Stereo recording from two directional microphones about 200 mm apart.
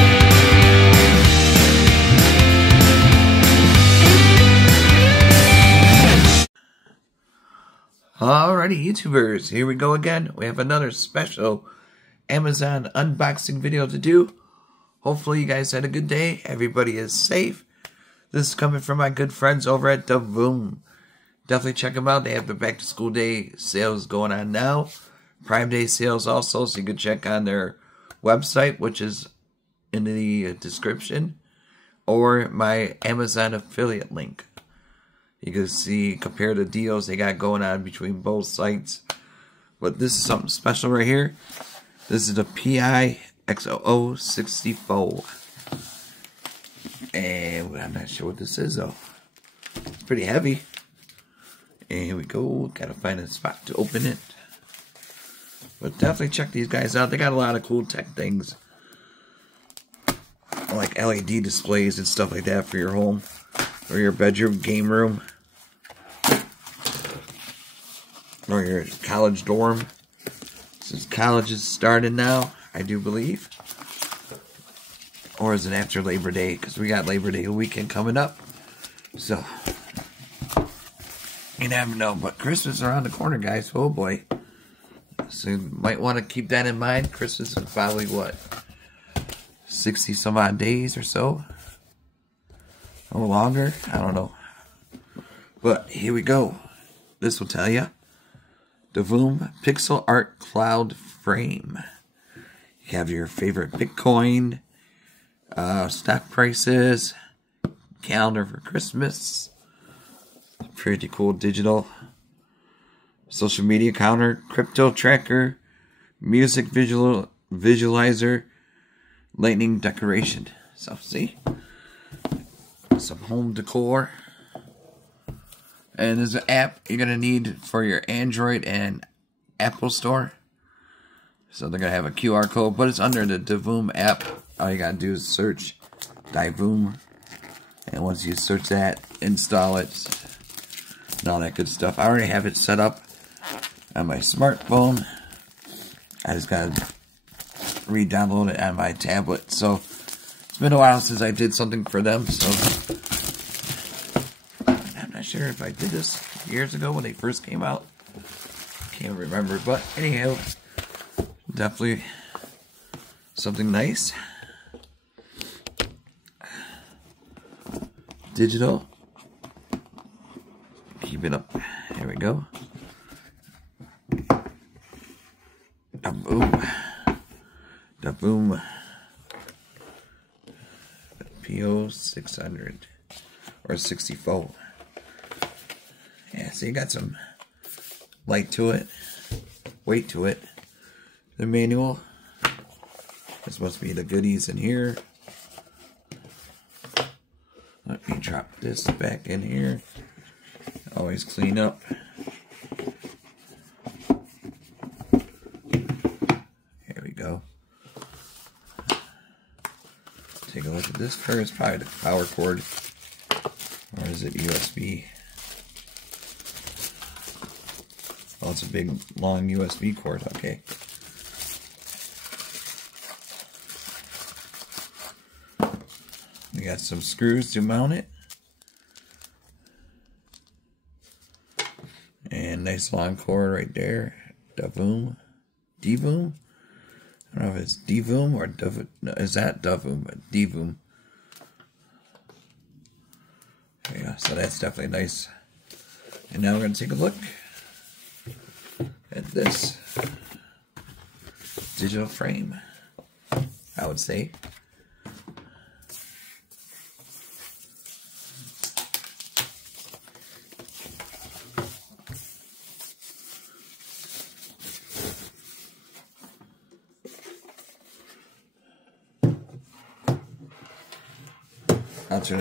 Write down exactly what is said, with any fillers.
Alrighty, YouTubers, here we go again. We have another special Amazon unboxing video to do. Hopefully you guys had a good day. Everybody is safe. This is coming from my good friends over at DeVoom. Definitely check them out. They have the back to school day sales going on now. Prime Day sales also, so you can check on their website, which is in the description, or my Amazon affiliate link. You can see, compare the deals they got going on between both sites. But this is something special right here. This is the P I X zero zero six four. And I'm not sure what this is though. It's pretty heavy. And here we go. Gotta find a spot to open it. But definitely check these guys out. They got a lot of cool tech things. Like L E D displays and stuff like that for your home. Or your bedroom, game room. Or your college dorm. Since college is starting now, I do believe. Or is it after Labor Day? Because we got Labor Day weekend coming up. So, you never know. But Christmas is around the corner, guys. Oh boy. So you might want to keep that in mind. Christmas is probably what? sixty some odd days or so. Or longer. I don't know. But here we go. This will tell you. DeVoom Pixel Art Cloud Frame. You have your favorite Bitcoin, uh, stock prices, calendar for Christmas. Pretty cool digital. Social media counter, crypto tracker, music visual visualizer, lightning decoration. So see, some home decor. And there's an app you're going to need for your Android and Apple Store. So they're going to have a Q R code, but it's under the DeVoom app. All you got to do is search DeVoom. And once you search that, install it, and all that good stuff. I already have it set up on my smartphone. I just got to re-download it on my tablet. So it's been a while since I did something for them, so sure if I did this years ago when they first came out. Can't remember, but anyhow, definitely something nice. Digital. Keep it up. Here we go. DeVoom. DeVoom. P O six hundred or sixty-four. Yeah, so you got some light to it, weight to it. The manual. This must be the goodies in here. Let me drop this back in here. Always clean up. Here we go. Take a look at this first. Probably the power cord. Or is it U S B? Oh, it's a big, long U S B cord. Okay. We got some screws to mount it. And nice long cord right there. DeVoom. DeVoom? I don't know if it's DeVoom or DeVoom. No, is that DeVoom? But DeVoom. Yeah, so that's definitely nice. And now we're going to take a look at this digital frame, I would say. I'll turn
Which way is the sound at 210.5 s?
50° left (ahead or behind).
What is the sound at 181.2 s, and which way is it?
Whispering, 45° left (ahead or behind).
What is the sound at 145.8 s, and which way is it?
Crumpling, 15° right (ahead or behind).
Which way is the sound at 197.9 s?
55° left (ahead or behind).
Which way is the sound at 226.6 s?
55° left (ahead or behind).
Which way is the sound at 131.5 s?
Centre (ahead or behind).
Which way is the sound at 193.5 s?
50° left (ahead or behind).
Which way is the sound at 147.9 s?
15° right (ahead or behind).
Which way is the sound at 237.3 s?
50° left (ahead or behind).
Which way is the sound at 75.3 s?
5° left (ahead or behind).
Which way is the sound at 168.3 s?
20° right (ahead or behind).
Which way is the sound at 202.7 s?
35° left (ahead or behind).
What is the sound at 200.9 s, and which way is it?
Speech, 55° left (ahead or behind).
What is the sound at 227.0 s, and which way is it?
Speech, 55° left (ahead or behind).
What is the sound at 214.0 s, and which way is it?
Speech, 50° left (ahead or behind).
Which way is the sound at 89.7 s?
10° left (ahead or behind).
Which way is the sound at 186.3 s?
55° left (ahead or behind).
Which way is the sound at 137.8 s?
15° right (ahead or behind).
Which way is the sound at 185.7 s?
35° left (ahead or behind).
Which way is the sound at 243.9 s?
50° left (ahead or behind).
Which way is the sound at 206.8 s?
55° left (ahead or behind).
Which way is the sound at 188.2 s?
45° left (ahead or behind).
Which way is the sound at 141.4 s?
10° right (ahead or behind).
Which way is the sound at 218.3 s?
50° left (ahead or behind).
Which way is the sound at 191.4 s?
45° left (ahead or behind).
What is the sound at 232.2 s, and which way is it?
Speech, 50° left (ahead or behind).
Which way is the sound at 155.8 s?
5° left (ahead or behind).